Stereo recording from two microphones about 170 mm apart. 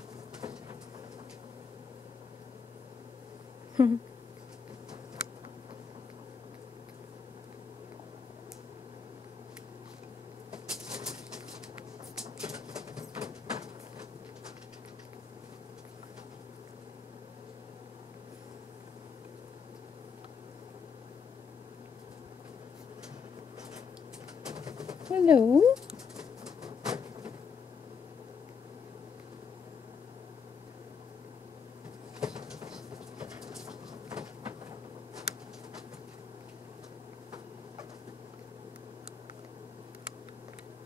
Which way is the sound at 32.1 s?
5° right (ahead or behind).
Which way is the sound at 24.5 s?
25° right (ahead or behind).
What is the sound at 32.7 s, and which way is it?
Bird, 5° right (ahead or behind).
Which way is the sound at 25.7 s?
5° right (ahead or behind).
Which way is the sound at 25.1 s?
5° right (ahead or behind).